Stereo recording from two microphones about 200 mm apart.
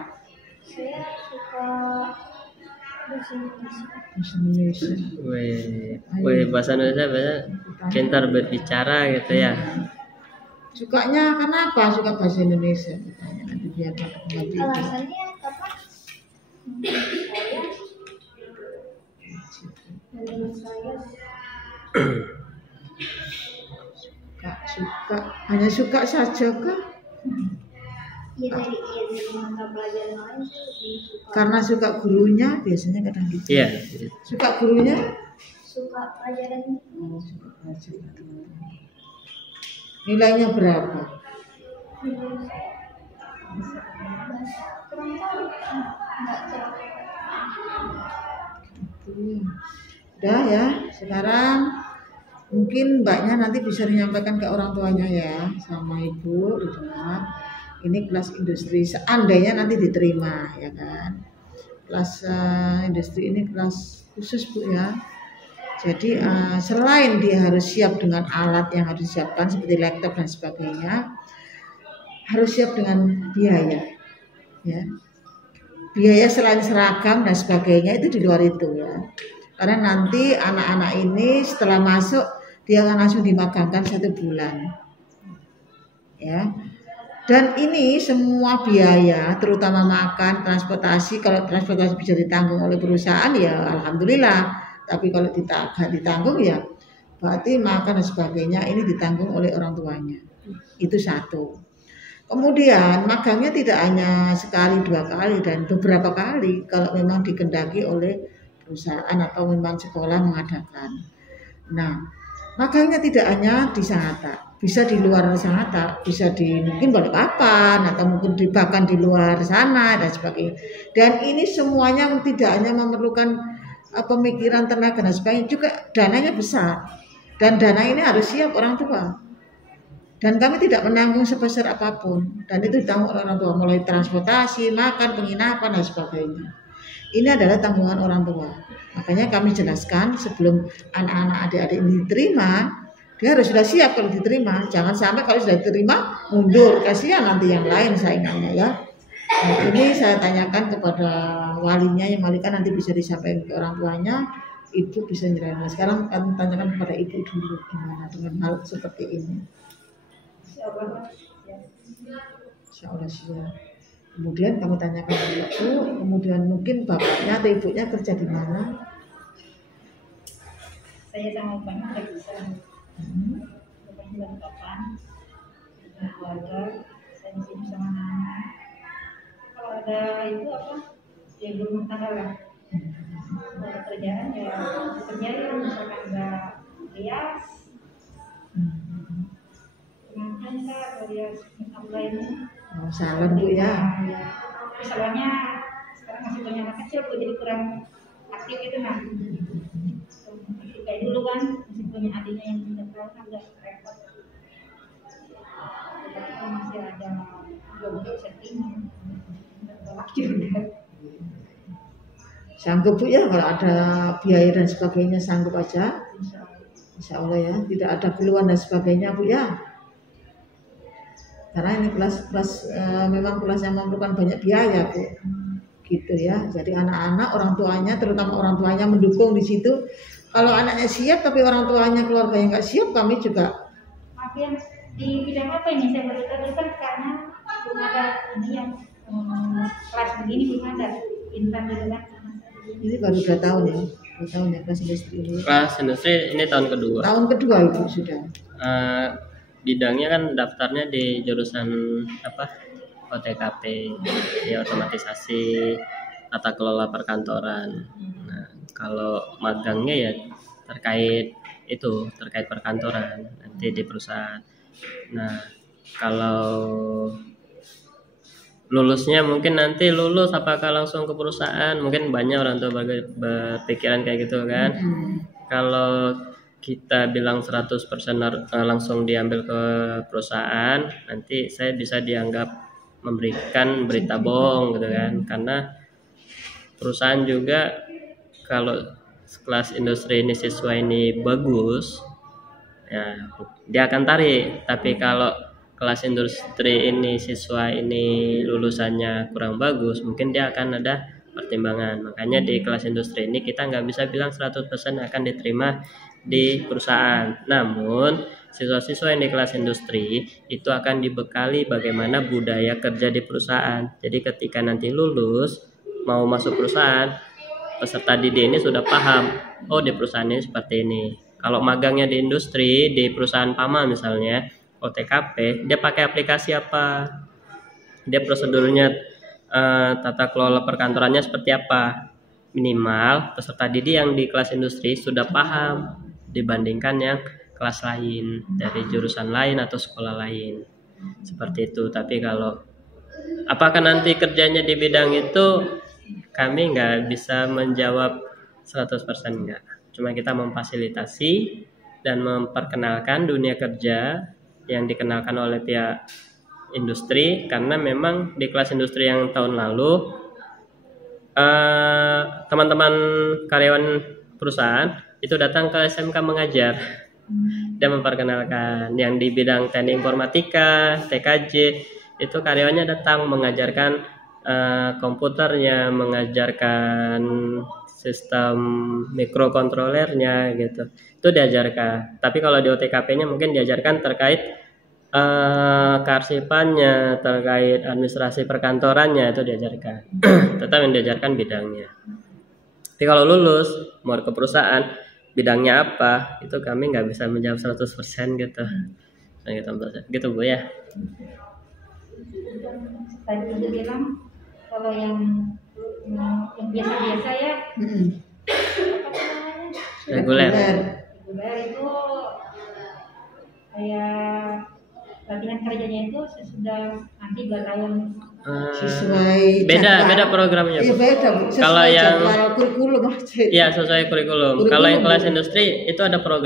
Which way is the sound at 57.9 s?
45° left (ahead or behind).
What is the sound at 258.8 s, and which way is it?
A man's voice, 5° right (ahead or behind).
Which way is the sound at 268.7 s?
5° right (ahead or behind).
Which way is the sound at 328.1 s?
10° right (ahead or behind).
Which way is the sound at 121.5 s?
55° left (ahead or behind).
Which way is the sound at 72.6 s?
55° left (ahead or behind).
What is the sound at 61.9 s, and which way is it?
Speech, 50° left (ahead or behind).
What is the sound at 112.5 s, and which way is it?
A woman's voice, 50° left (ahead or behind).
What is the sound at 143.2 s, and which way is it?
A woman's voice, 50° left (ahead or behind).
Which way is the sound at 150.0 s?
55° left (ahead or behind).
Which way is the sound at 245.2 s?
Centre (ahead or behind).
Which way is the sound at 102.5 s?
55° left (ahead or behind).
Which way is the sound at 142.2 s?
50° left (ahead or behind).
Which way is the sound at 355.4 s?
5° right (ahead or behind).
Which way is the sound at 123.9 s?
50° left (ahead or behind).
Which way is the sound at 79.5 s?
50° left (ahead or behind).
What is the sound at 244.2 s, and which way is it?
Speech, 20° left (ahead or behind).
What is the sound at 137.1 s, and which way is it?
Speech, 50° left (ahead or behind).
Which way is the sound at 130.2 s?
50° left (ahead or behind).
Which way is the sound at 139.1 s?
50° left (ahead or behind).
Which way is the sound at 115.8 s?
50° left (ahead or behind).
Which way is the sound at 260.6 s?
5° right (ahead or behind).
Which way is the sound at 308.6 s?
10° right (ahead or behind).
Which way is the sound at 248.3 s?
Centre (ahead or behind).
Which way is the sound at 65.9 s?
55° left (ahead or behind).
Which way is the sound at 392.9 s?
10° right (ahead or behind).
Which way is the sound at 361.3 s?
10° right (ahead or behind).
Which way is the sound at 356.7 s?
5° right (ahead or behind).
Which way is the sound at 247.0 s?
50° left (ahead or behind).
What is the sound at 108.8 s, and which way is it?
A woman's voice, 55° left (ahead or behind).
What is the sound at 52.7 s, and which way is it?
Speech, 45° left (ahead or behind).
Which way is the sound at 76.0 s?
50° left (ahead or behind).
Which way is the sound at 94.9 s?
55° left (ahead or behind).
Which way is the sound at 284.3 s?
5° right (ahead or behind).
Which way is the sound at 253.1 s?
15° left (ahead or behind).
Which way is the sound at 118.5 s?
50° left (ahead or behind).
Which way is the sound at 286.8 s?
5° right (ahead or behind).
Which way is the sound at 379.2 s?
10° right (ahead or behind).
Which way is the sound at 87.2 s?
50° left (ahead or behind).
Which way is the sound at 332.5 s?
5° right (ahead or behind).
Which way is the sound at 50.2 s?
50° left (ahead or behind).